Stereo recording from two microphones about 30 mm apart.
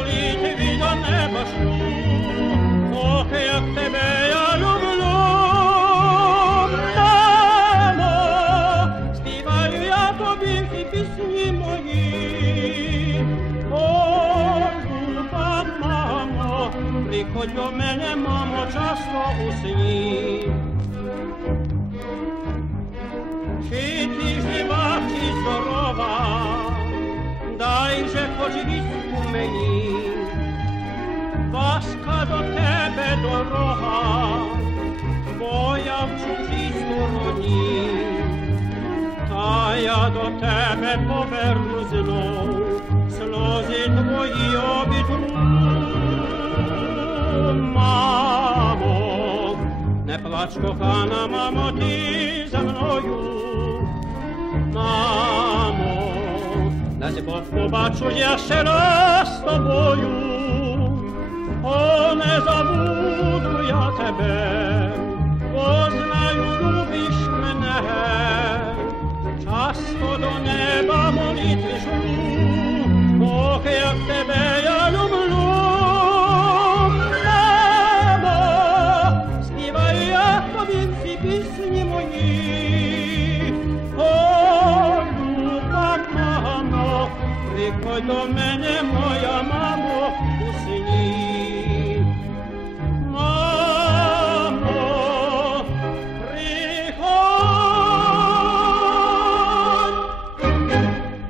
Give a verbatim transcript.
Не пошлю, ох, як тебе я люблю, мамо, співаю я тобі всі пісні мої. Ой, глупа мамо, приходь до мене, мамо, часто у сні. Чи ти жива, чи здорова, дай же хоч вістку мені. Важка до тебе дорога, бо я в чужій стороні. Та я до тебе поверну знов, сльози твої обітру. Мамо, не плач, кохана, мамо, ти за мною. Мамо, дай Бог побачу я ще раз з тобою. О, не забуду я тебе, бо знаю, любиш мене. Часто до неба молитви шлю, ох, як тебе я люблю. Мамо, співаю я тобі всі пісні мої. О, люба мамо, приходь до мене, моя мамо, у сні.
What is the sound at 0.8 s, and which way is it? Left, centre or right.
Music, centre.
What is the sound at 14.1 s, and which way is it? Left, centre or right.
Music, centre.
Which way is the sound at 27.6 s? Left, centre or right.
Left.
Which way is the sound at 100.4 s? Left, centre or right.
Centre.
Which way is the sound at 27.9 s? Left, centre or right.
Centre.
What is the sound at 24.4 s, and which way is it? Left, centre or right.
Music, centre.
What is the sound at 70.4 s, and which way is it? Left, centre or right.
Music, centre.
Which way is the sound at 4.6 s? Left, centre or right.
Centre.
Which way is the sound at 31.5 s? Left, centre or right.
Centre.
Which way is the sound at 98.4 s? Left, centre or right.
Centre.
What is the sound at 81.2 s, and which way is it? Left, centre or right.
Music, centre.